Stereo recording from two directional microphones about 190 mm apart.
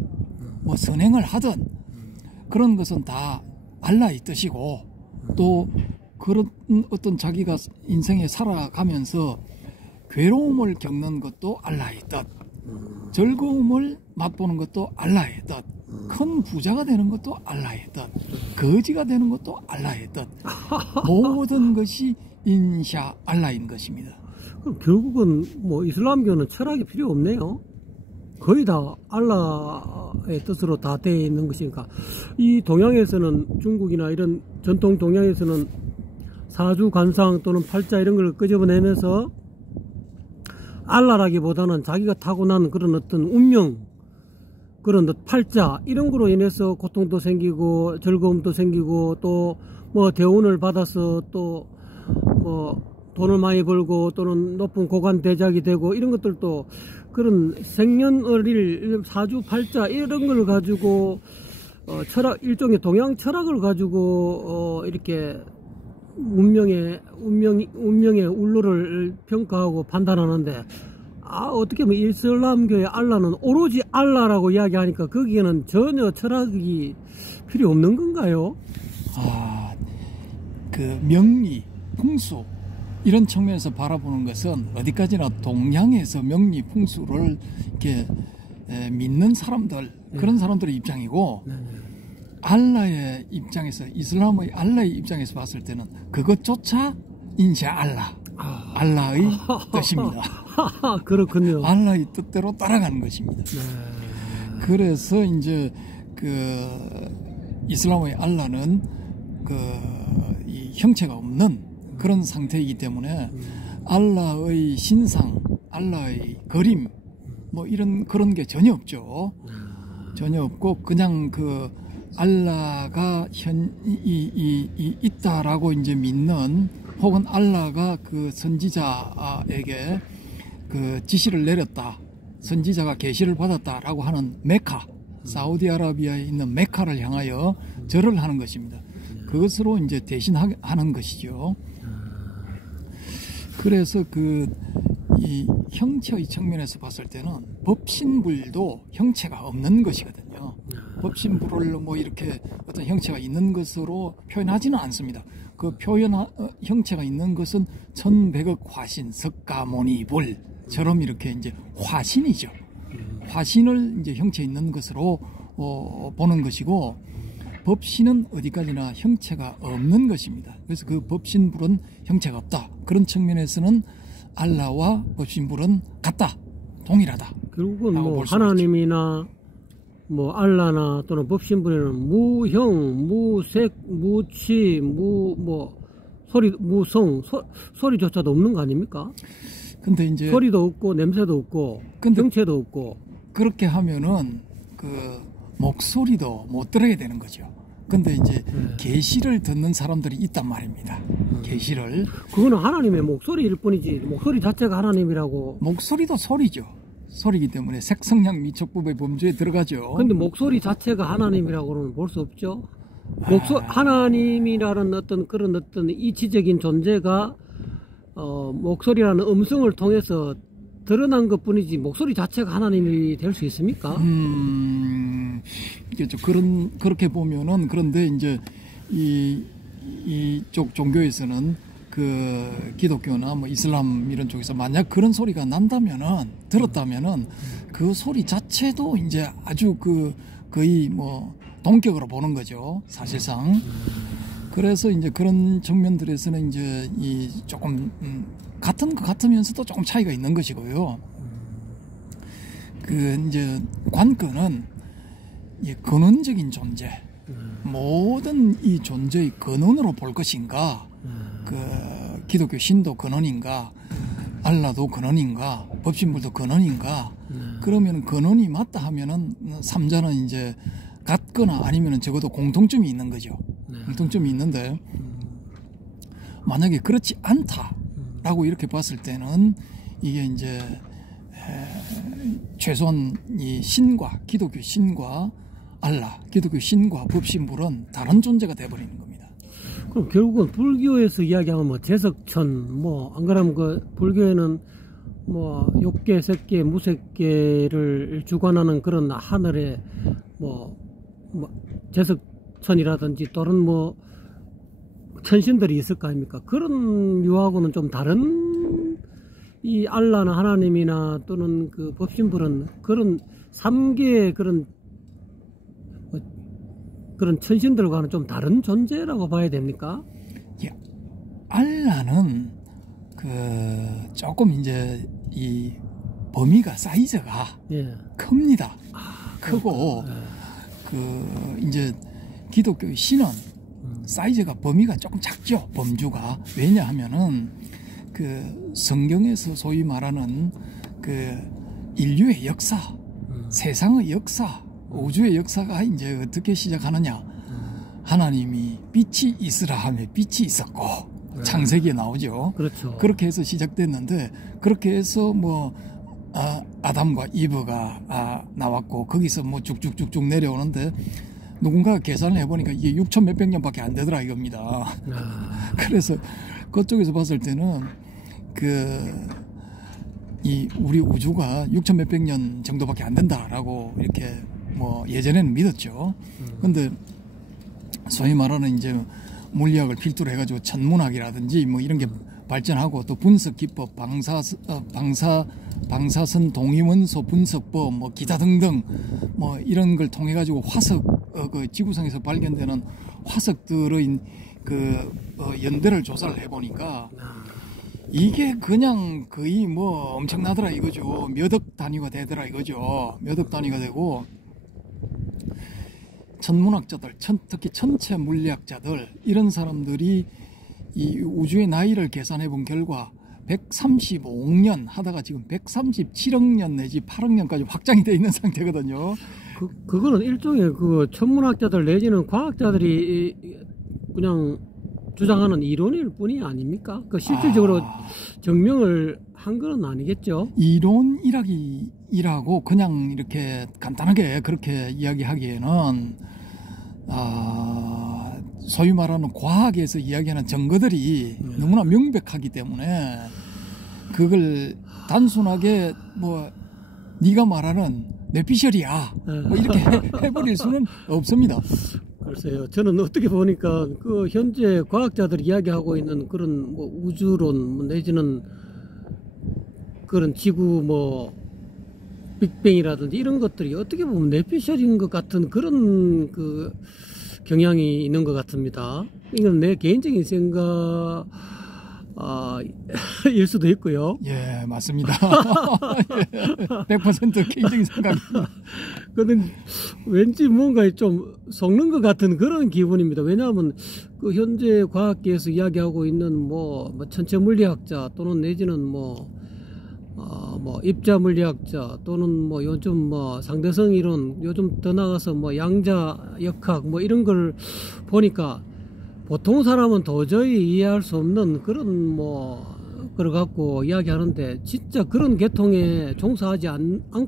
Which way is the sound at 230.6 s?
45° right (ahead or behind).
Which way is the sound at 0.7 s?
45° right (ahead or behind).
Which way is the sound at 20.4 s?
10° right (ahead or behind).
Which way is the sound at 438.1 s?
45° right (ahead or behind).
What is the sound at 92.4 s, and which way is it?
Speech, 50° right (ahead or behind).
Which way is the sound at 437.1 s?
45° right (ahead or behind).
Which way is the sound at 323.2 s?
50° right (ahead or behind).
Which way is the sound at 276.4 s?
50° right (ahead or behind).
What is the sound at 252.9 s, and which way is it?
Speech, 50° right (ahead or behind).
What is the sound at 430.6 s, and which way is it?
Speech, 45° right (ahead or behind).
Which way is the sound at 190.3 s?
10° right (ahead or behind).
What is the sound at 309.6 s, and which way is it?
Speech, 10° right (ahead or behind).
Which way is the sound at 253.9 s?
50° right (ahead or behind).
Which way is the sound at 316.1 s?
10° right (ahead or behind).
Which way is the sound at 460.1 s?
5° right (ahead or behind).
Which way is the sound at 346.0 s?
50° right (ahead or behind).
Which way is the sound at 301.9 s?
10° right (ahead or behind).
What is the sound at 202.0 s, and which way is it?
Speech, 10° right (ahead or behind).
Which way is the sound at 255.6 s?
45° right (ahead or behind).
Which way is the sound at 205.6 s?
50° right (ahead or behind).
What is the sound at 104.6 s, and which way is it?
Speech, 45° right (ahead or behind).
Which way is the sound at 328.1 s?
50° right (ahead or behind).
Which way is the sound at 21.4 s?
45° right (ahead or behind).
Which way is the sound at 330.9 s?
50° right (ahead or behind).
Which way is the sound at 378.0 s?
45° right (ahead or behind).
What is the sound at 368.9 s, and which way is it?
Snort, 45° right (ahead or behind).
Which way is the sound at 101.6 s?
50° right (ahead or behind).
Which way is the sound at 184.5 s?
10° right (ahead or behind).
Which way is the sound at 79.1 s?
50° right (ahead or behind).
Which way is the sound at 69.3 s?
10° right (ahead or behind).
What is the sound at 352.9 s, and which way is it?
A man's voice, 45° right (ahead or behind).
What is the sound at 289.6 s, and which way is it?
Speech, 10° right (ahead or behind).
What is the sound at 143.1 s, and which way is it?
Speech, 50° right (ahead or behind).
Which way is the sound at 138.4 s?
45° right (ahead or behind).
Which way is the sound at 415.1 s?
50° right (ahead or behind).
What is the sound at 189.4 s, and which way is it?
Speech, 50° right (ahead or behind).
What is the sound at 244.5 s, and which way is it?
Speech, 50° right (ahead or behind).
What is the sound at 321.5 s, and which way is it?
Speech, 50° right (ahead or behind).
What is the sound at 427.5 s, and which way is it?
Speech, 5° right (ahead or behind).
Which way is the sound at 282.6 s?
50° right (ahead or behind).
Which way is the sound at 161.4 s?
50° right (ahead or behind).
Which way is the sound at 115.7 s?
50° right (ahead or behind).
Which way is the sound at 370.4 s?
50° right (ahead or behind).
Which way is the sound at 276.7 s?
50° right (ahead or behind).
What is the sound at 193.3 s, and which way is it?
Speech, 50° right (ahead or behind).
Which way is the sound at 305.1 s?
10° right (ahead or behind).